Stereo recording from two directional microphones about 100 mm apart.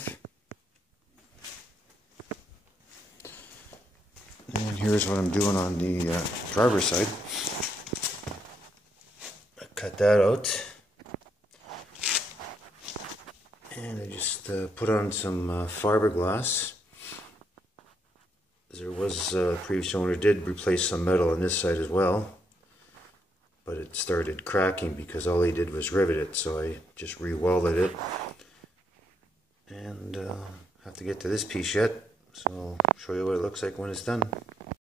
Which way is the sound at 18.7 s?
10° left (ahead or behind).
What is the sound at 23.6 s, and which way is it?
Speech, 20° left (ahead or behind).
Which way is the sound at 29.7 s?
Centre (ahead or behind).